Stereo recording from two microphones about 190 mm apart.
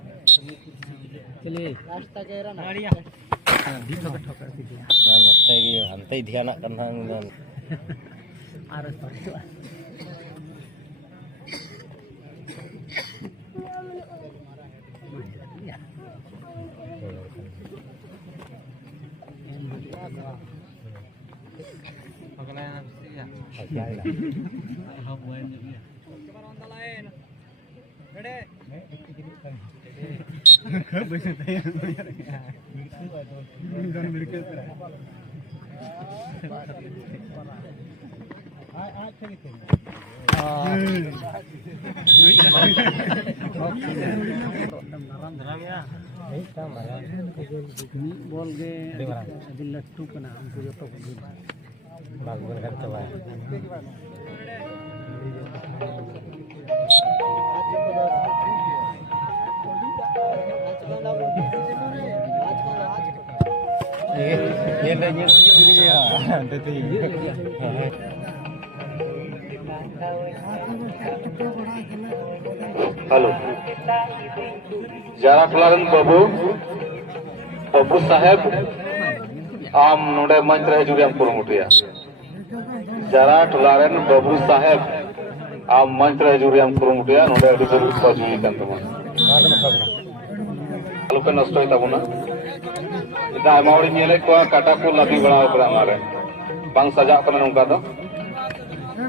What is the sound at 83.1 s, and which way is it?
A man's voice, 35° right (ahead or behind).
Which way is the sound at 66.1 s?
30° right (ahead or behind).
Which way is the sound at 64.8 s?
50° right (ahead or behind).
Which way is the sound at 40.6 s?
45° left (ahead or behind).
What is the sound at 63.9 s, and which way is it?
Music, 45° right (ahead or behind).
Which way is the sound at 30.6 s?
40° left (ahead or behind).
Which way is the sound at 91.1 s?
40° right (ahead or behind).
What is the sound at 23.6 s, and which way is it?
A man's voice, 45° left (ahead or behind).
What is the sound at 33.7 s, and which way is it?
A man's voice, 40° left (ahead or behind).